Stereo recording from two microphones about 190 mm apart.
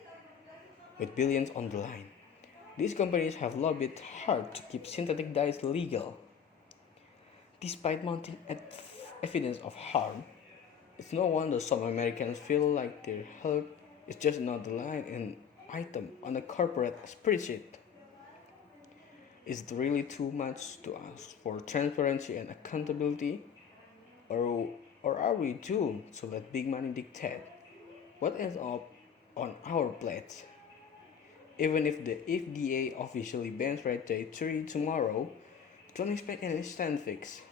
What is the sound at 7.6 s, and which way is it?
Speech, 35° left (ahead or behind).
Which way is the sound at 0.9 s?
40° left (ahead or behind).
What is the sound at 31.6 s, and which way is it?
Speech, 40° left (ahead or behind).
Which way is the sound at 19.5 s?
40° left (ahead or behind).